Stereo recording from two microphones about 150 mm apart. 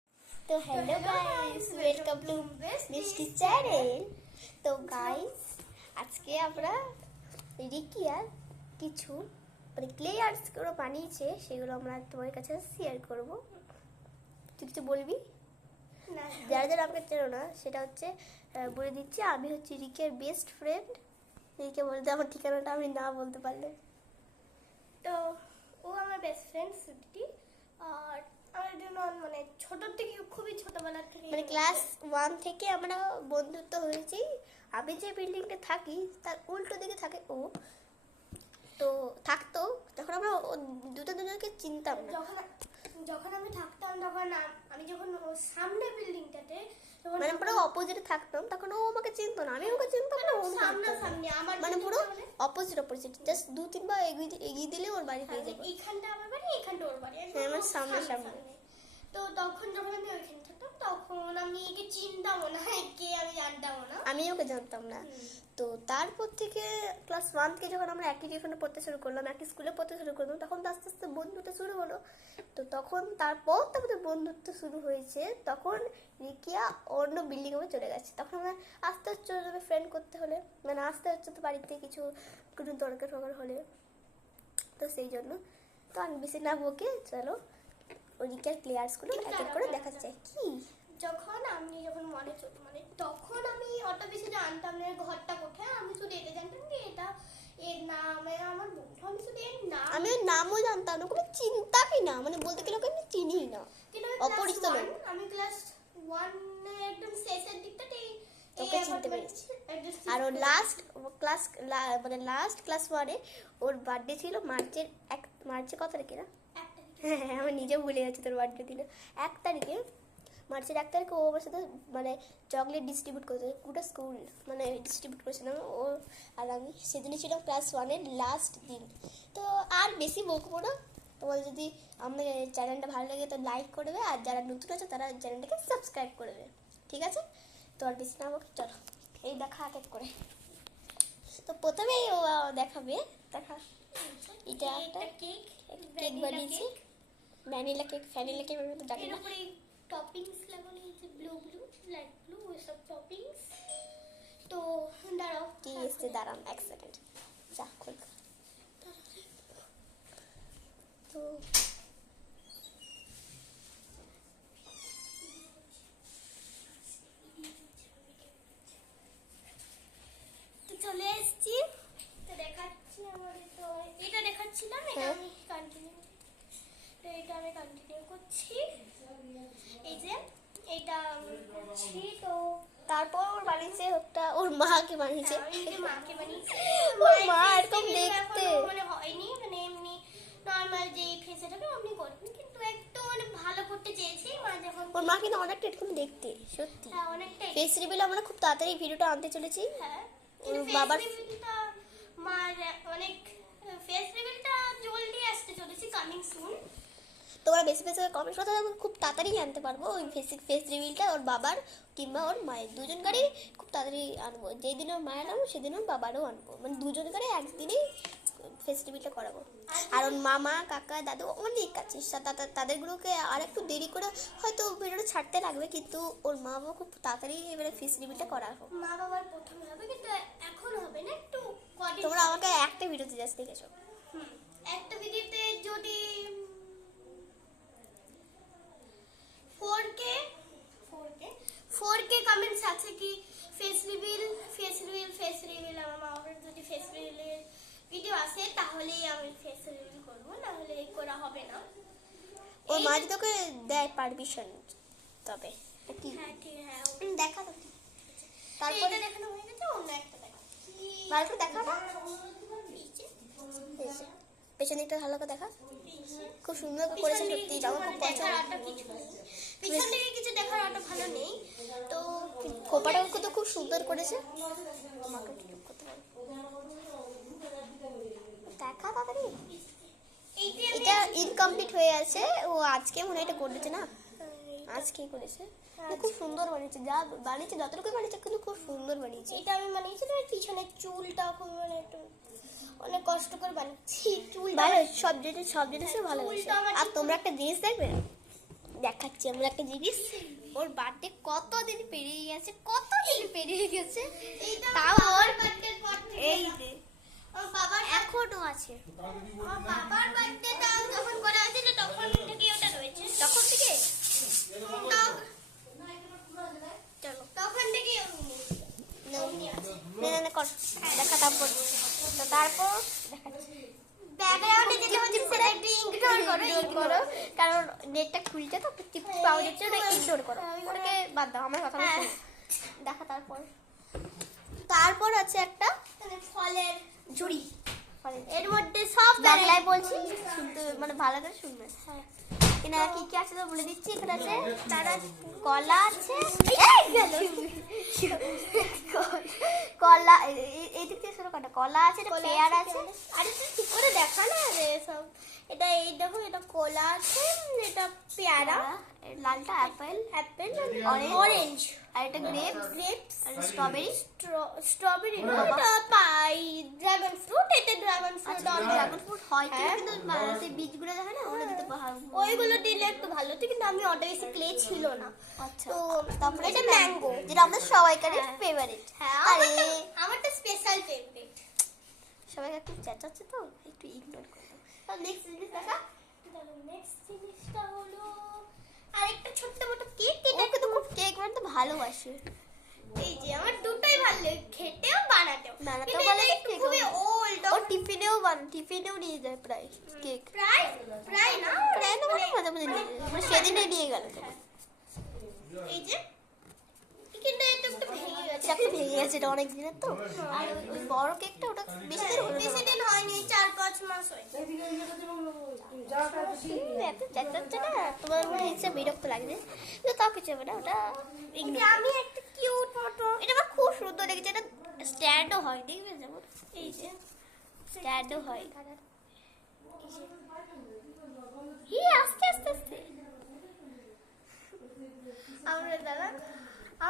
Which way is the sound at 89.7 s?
10° right (ahead or behind).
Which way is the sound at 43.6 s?
25° right (ahead or behind).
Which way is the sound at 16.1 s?
15° right (ahead or behind).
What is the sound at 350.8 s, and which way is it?
A child's voice, centre (ahead or behind).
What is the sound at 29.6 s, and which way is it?
A woman's voice, centre (ahead or behind).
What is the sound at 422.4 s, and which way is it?
Speech, 25° right (ahead or behind).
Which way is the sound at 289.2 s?
15° right (ahead or behind).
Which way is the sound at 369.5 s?
15° right (ahead or behind).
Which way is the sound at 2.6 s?
15° right (ahead or behind).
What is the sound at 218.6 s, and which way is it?
A woman's voice, centre (ahead or behind).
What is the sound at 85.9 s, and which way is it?
Speech, 5° right (ahead or behind).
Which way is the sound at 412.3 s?
20° right (ahead or behind).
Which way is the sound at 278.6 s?
Centre (ahead or behind).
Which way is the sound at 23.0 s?
10° left (ahead or behind).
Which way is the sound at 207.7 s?
Centre (ahead or behind).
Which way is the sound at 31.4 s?
5° left (ahead or behind).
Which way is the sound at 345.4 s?
Centre (ahead or behind).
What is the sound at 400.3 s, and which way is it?
A child's voice, 15° right (ahead or behind).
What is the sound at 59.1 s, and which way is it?
A child's voice, 25° right (ahead or behind).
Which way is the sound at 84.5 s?
10° right (ahead or behind).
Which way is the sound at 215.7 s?
Centre (ahead or behind).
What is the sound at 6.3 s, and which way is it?
A child's voice, 10° right (ahead or behind).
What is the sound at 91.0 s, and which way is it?
A woman's voice, 35° right (ahead or behind).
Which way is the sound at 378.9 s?
20° right (ahead or behind).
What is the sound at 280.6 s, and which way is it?
Child singing, centre (ahead or behind).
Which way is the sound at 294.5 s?
10° left (ahead or behind).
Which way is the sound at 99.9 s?
Centre (ahead or behind).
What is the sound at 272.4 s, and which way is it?
Speech, 10° left (ahead or behind).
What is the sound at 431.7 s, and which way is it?
A woman's voice, 10° left (ahead or behind).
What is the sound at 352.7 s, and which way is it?
A child's voice, 20° right (ahead or behind).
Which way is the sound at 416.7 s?
Centre (ahead or behind).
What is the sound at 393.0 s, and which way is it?
A child's voice, 20° right (ahead or behind).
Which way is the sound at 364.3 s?
20° right (ahead or behind).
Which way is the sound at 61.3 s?
25° right (ahead or behind).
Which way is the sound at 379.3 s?
Centre (ahead or behind).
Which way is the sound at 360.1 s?
15° right (ahead or behind).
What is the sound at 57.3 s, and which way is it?
A woman's voice, 10° right (ahead or behind).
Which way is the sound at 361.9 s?
10° left (ahead or behind).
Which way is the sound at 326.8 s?
10° left (ahead or behind).